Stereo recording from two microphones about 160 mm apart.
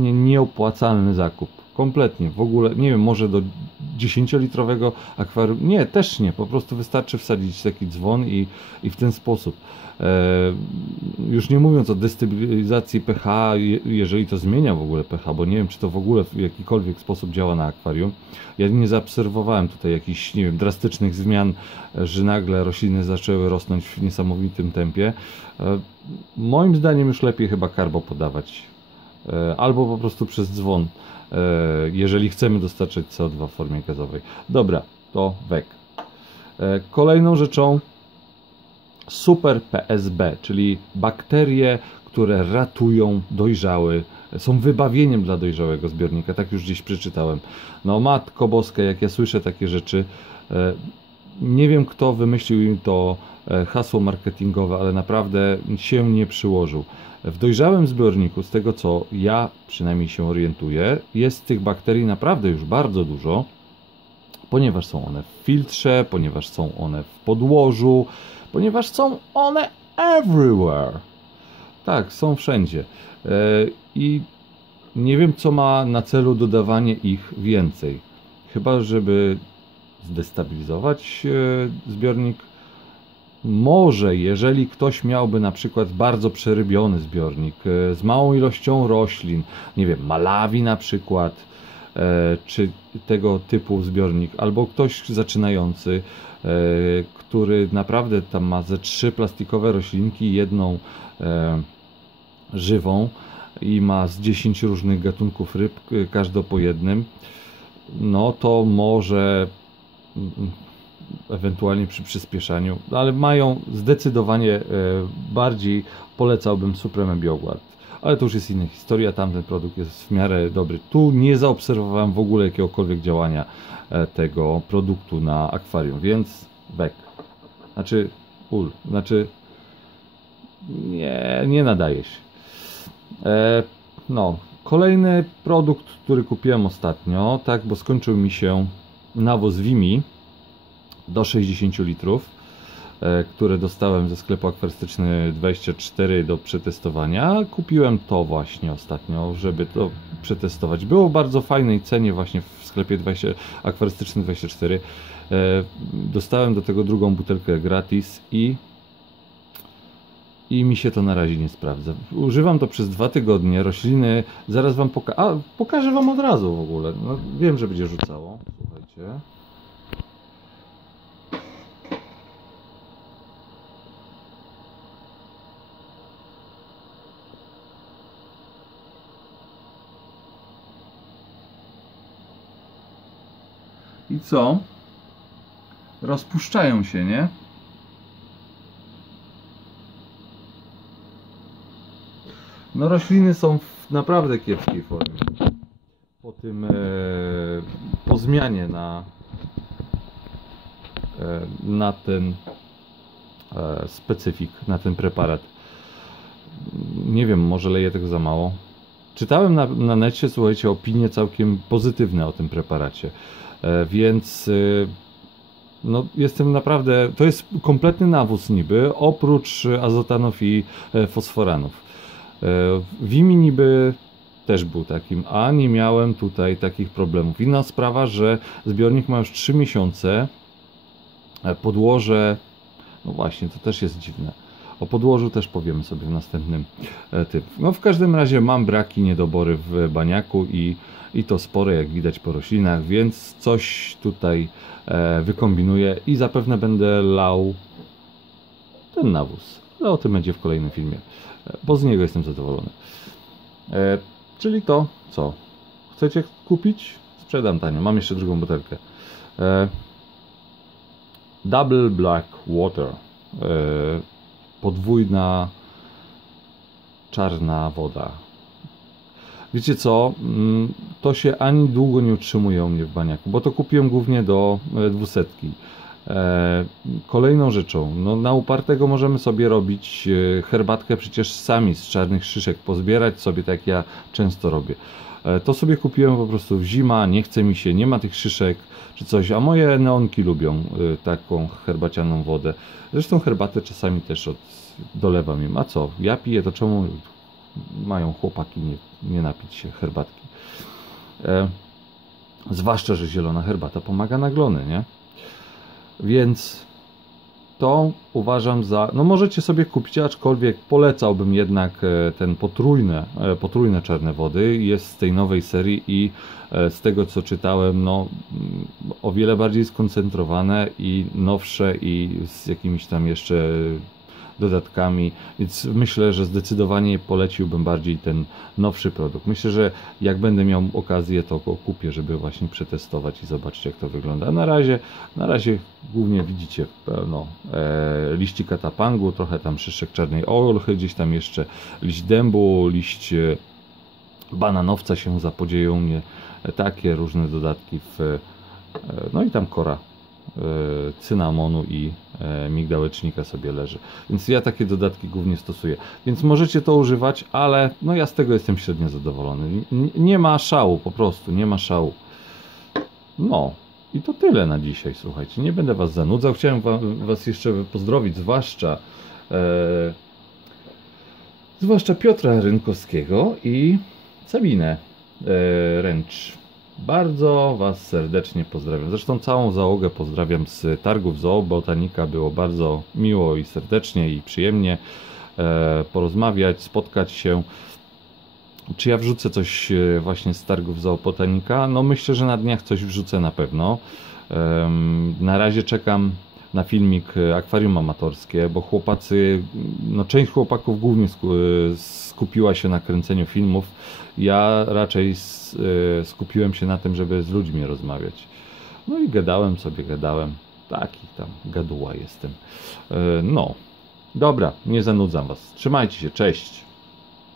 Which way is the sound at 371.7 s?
45° right (ahead or behind).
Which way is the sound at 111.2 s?
40° right (ahead or behind).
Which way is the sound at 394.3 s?
40° right (ahead or behind).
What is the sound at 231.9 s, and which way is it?
Speech, 45° right (ahead or behind).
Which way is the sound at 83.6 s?
40° right (ahead or behind).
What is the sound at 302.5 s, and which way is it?
Speech, 30° right (ahead or behind).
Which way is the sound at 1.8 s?
40° right (ahead or behind).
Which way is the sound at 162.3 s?
40° right (ahead or behind).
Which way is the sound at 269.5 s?
30° right (ahead or behind).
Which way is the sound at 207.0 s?
35° right (ahead or behind).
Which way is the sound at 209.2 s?
35° right (ahead or behind).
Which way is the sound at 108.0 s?
40° right (ahead or behind).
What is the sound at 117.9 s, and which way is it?
Speech, 40° right (ahead or behind).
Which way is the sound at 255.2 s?
25° right (ahead or behind).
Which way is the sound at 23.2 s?
40° right (ahead or behind).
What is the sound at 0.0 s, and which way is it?
Speech, 35° right (ahead or behind).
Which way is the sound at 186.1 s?
Centre (ahead or behind).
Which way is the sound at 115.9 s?
25° right (ahead or behind).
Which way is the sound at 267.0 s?
35° right (ahead or behind).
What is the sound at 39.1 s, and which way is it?
Speech, 30° right (ahead or behind).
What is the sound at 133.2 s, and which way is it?
Speech, 30° right (ahead or behind).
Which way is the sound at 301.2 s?
30° right (ahead or behind).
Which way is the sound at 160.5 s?
40° right (ahead or behind).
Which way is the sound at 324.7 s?
40° right (ahead or behind).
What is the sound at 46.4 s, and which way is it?
Speech, 40° right (ahead or behind).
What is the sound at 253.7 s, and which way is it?
Speech, 25° right (ahead or behind).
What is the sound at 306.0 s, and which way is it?
Speech, 30° right (ahead or behind).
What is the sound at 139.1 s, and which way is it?
Speech, 35° right (ahead or behind).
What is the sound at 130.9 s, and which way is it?
Speech, 35° right (ahead or behind).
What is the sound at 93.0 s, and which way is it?
Speech, 35° right (ahead or behind).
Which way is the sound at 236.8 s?
50° right (ahead or behind).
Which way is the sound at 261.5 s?
25° right (ahead or behind).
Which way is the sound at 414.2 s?
20° right (ahead or behind).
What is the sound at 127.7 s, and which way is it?
Speech, 25° right (ahead or behind).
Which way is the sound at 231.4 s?
45° right (ahead or behind).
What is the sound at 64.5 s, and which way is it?
Speech, 30° right (ahead or behind).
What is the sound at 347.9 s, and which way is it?
Speech, 30° right (ahead or behind).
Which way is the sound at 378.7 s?
30° right (ahead or behind).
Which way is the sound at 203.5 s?
25° right (ahead or behind).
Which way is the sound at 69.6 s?
35° right (ahead or behind).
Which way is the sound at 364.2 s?
30° right (ahead or behind).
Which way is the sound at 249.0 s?
30° right (ahead or behind).